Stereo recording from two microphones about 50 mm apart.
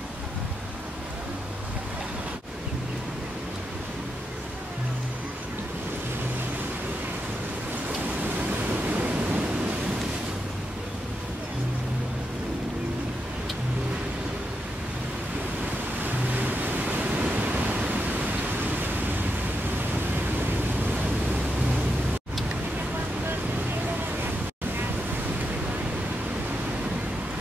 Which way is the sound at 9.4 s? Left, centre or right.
Right.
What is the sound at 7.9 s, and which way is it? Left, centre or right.
Pink noise, right.